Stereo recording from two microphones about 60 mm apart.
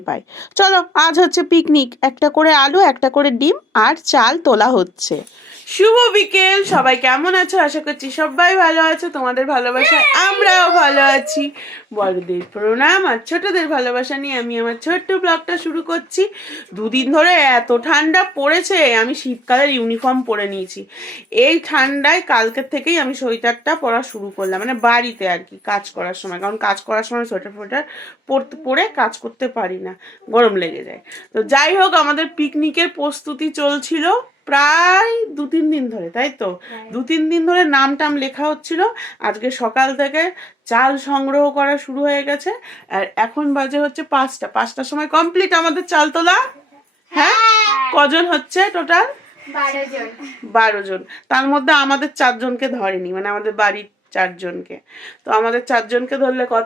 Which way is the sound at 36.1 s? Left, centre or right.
Left.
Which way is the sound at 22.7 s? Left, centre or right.
Left.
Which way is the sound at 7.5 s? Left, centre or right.
Left.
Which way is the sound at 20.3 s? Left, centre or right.
Left.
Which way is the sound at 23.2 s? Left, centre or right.
Left.